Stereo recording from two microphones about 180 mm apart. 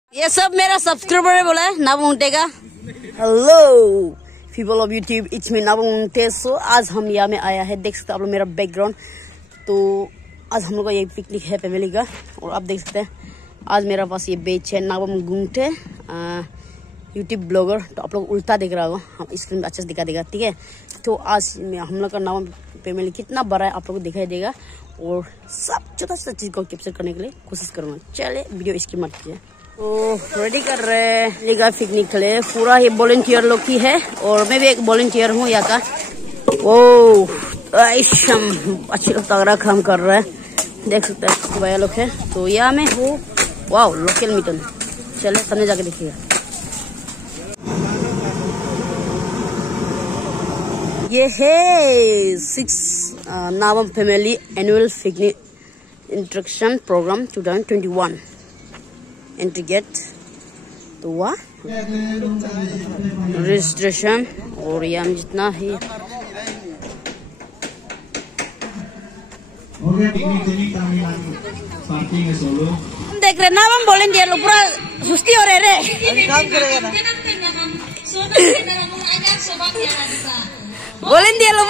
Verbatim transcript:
ये सब मेरा सब्सक्राइबर है, बोला है नाबुंगटे का। Hello people of YouTube, it's me नाबुंगटे। सो आज हम यहाँ में आया है, देख सकते हैं आप लोग मेरा बैकग्राउंड। तो आज हम लोग का ये पिकनिक है फैमिली का, और आप देख सकते हैं आज मेरा पास ये बेच है नाबुंगटे यूट्यूब ब्लॉगर। तो आप लोग उल्टा देख रहा होगा, हम स्क्रीन में अच्छे से दिखा देगा, ठीक है। तो आज हम लोग का नाम फैमिली कितना बड़ा है आप लोग को दिखाई देगा, और सब छोटा सा चीज को कैप्चर करने के लिए कोशिश करूँगा। चले वीडियो इसकी मत कीजिए। तो रेडी कर रहे हैं पिकनिक के लिए, पूरा ये वॉलंटियर लोग की है, और मैं भी एक वॉलंटियर हूँ यहाँ का। ओ अच्छे लोग तगड़ा काम कर रहा है, देख सकते हैं भैया लोग है। तो यहाँ में हो वाह लोकल मीटन, चले सामने जाके देखिएगा। ये है six Nabam family annual picnic introduction programme two thousand twenty one entry gate. तो वाह रजिस्ट्रेशन, और यहाँ में जितना है देख रहे ना हम वॉलंटियर लोग पूरा सुस्ती हो रहे रे, काम करेगा ना वॉलंटियर लोग।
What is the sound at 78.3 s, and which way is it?
A woman's voice, 10° right (ahead or behind).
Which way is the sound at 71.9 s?
30° left (ahead or behind).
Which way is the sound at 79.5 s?
Centre (ahead or behind).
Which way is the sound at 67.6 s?
65° left (ahead or behind).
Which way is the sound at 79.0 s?
20° right (ahead or behind).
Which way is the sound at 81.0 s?
Centre (ahead or behind).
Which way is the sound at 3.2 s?
15° right (ahead or behind).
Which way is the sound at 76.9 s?
75° right (ahead or behind).